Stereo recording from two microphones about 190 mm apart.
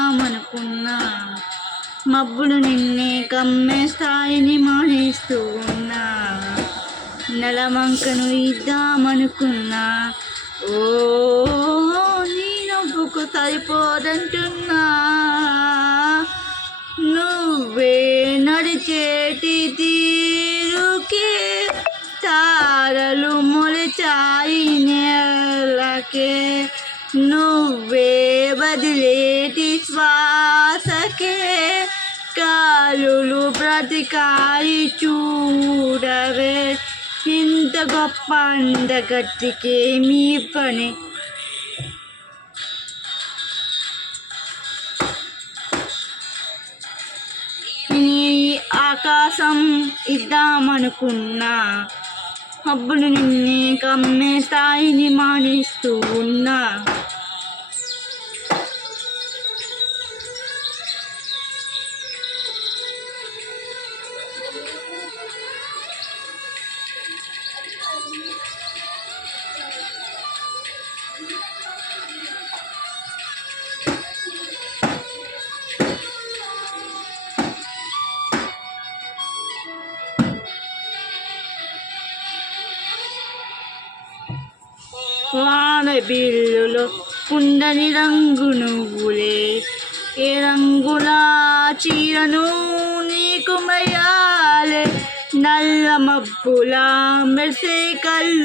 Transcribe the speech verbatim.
మనకున్నా మబ్బులు నిన్నే కమ్మేస్తాయని మానేస్తూ ఉన్నా నెలవంకను ఇద్దామనుకున్నా ఓ నీ నవ్వుకు సరిపోదంటున్నా నువ్వే నడిచేటి తీరుకే తారలు మొలిచాయి నేలకే నువ్వే వదిలేటి శ్వాసకే కాలులు బ్రతికాయి చూడవే ఇంత గొప్ప అందగత్తికే మీ పని నీ ఆకాశం ఇద్దామనుకున్నా మబ్బులు నిన్నే కమ్మేస్తాయని మానేస్తూ ఉన్నా వాన బిల్లులో కుండని రంగు నువ్వులే ఏ రంగుల చీరను నీకు మయాలే నల్ల మబ్బుల మెరిసే కళ్ళు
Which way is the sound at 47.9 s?
5° right (ahead or behind).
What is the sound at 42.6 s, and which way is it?
Music, 25° left (ahead or behind).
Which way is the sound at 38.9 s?
5° right (ahead or behind).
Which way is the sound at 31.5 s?
5° right (ahead or behind).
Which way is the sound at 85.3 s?
5° right (ahead or behind).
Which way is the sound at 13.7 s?
20° left (ahead or behind).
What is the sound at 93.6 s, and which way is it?
Music, 5° right (ahead or behind).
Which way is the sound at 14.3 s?
5° right (ahead or behind).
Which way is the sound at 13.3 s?
Centre (ahead or behind).